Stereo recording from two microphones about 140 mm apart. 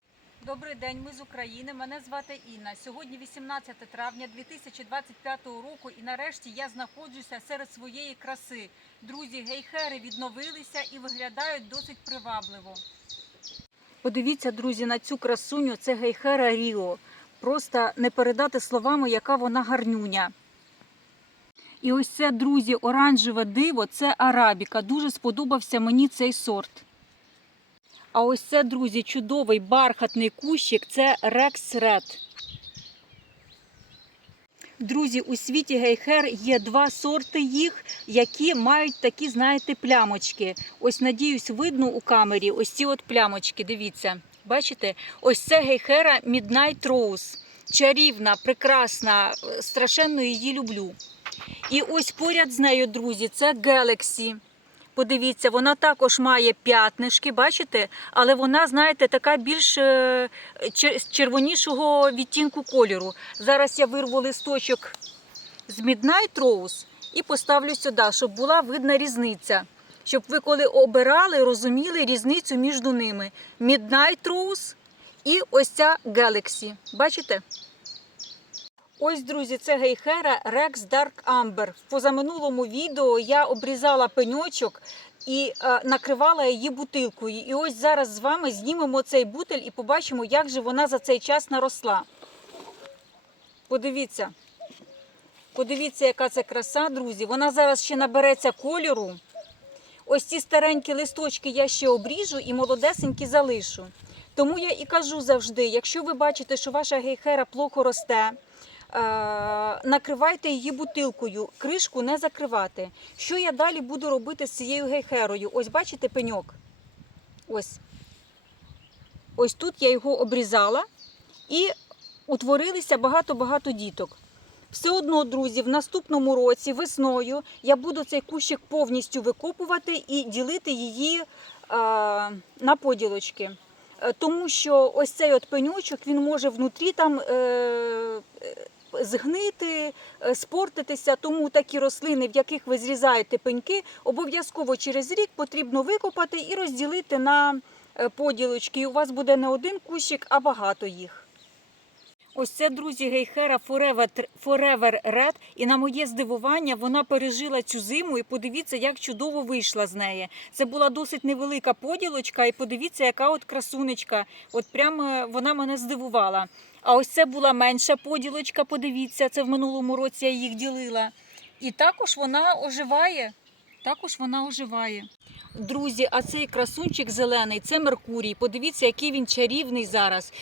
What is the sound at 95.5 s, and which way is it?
A woman's voice, 35° left (ahead or behind).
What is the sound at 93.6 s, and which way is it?
A woman's voice, 35° left (ahead or behind).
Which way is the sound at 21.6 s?
20° left (ahead or behind).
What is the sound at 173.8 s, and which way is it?
Speech, 75° right (ahead or behind).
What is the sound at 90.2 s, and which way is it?
A woman's voice, 30° left (ahead or behind).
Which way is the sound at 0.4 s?
5° right (ahead or behind).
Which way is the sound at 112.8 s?
30° left (ahead or behind).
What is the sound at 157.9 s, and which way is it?
Speech, 55° right (ahead or behind).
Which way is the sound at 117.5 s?
35° left (ahead or behind).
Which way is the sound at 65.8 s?
15° right (ahead or behind).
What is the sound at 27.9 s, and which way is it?
Speech, 35° right (ahead or behind).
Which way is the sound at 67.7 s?
25° right (ahead or behind).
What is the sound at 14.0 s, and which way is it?
Speech, 20° left (ahead or behind).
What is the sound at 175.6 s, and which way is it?
Speech, 50° right (ahead or behind).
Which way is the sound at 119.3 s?
30° left (ahead or behind).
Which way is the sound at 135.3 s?
25° left (ahead or behind).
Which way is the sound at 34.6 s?
65° right (ahead or behind).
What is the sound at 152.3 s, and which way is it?
Speech, 50° right (ahead or behind).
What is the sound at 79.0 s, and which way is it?
Speech, 30° left (ahead or behind).